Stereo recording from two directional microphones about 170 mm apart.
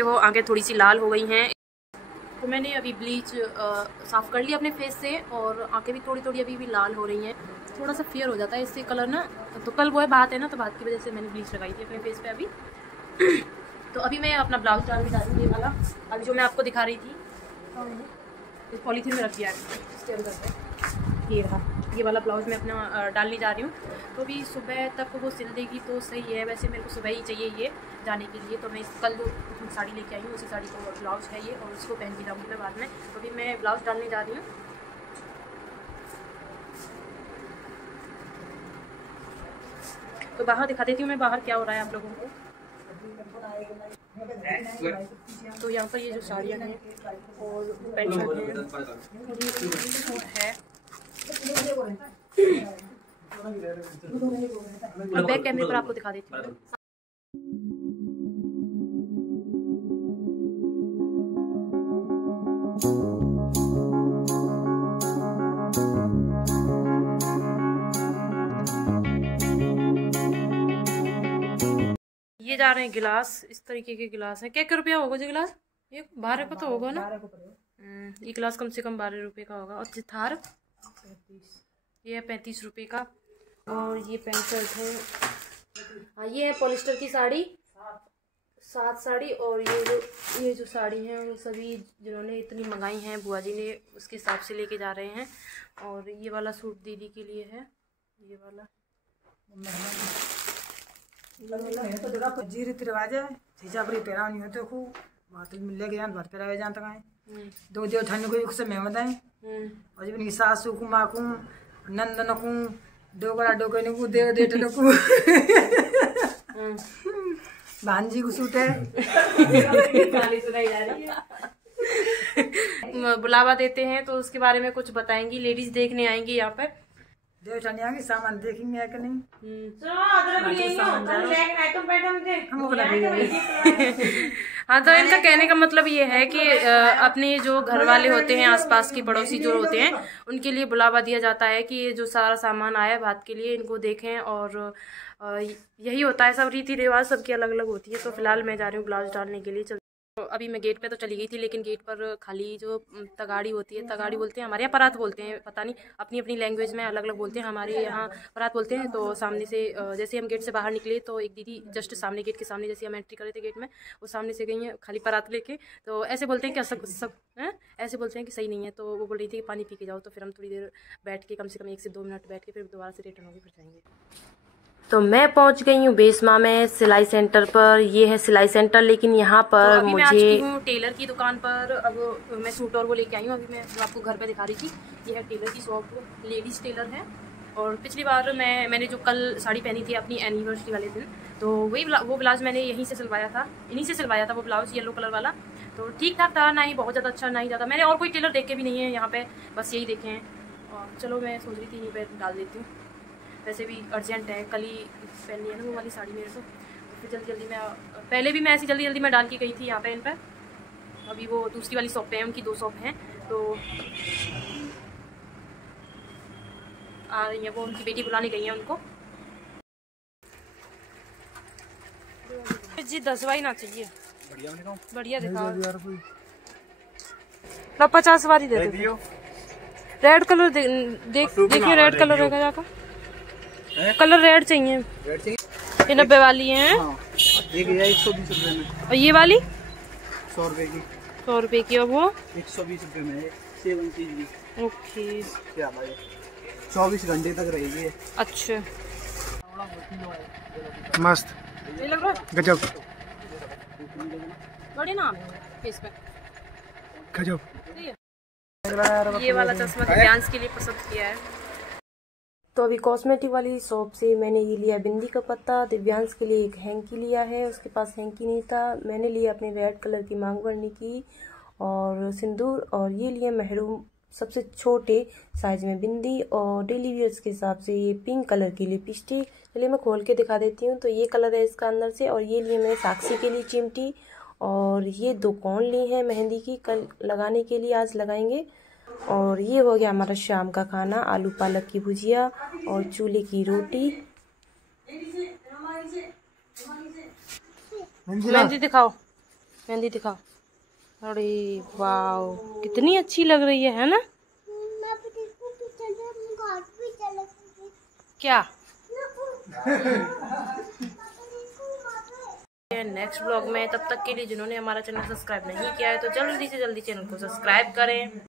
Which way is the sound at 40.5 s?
Centre (ahead or behind).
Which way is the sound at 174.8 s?
20° left (ahead or behind).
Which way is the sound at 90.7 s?
45° right (ahead or behind).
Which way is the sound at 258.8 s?
10° left (ahead or behind).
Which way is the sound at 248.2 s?
5° left (ahead or behind).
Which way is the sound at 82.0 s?
5° right (ahead or behind).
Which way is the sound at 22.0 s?
15° right (ahead or behind).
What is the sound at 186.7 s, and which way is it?
A woman's voice, 10° right (ahead or behind).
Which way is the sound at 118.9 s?
30° right (ahead or behind).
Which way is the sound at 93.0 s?
Centre (ahead or behind).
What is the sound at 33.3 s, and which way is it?
A woman's voice, centre (ahead or behind).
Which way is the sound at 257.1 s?
5° left (ahead or behind).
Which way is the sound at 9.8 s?
5° left (ahead or behind).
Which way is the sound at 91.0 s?
50° right (ahead or behind).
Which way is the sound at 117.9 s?
5° left (ahead or behind).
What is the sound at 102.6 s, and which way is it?
Speech, 15° left (ahead or behind).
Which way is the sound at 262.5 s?
20° left (ahead or behind).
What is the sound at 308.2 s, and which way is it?
Speech, 10° left (ahead or behind).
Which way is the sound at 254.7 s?
5° left (ahead or behind).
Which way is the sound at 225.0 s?
Centre (ahead or behind).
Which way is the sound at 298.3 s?
10° left (ahead or behind).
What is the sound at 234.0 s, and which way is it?
Speech, 10° left (ahead or behind).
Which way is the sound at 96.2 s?
10° right (ahead or behind).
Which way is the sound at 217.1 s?
5° right (ahead or behind).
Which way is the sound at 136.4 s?
Centre (ahead or behind).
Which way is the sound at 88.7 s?
50° right (ahead or behind).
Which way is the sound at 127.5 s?
Centre (ahead or behind).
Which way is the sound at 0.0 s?
5° left (ahead or behind).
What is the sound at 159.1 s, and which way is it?
A woman's voice, centre (ahead or behind).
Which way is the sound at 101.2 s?
40° right (ahead or behind).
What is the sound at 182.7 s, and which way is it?
Speech, 20° right (ahead or behind).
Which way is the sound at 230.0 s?
15° left (ahead or behind).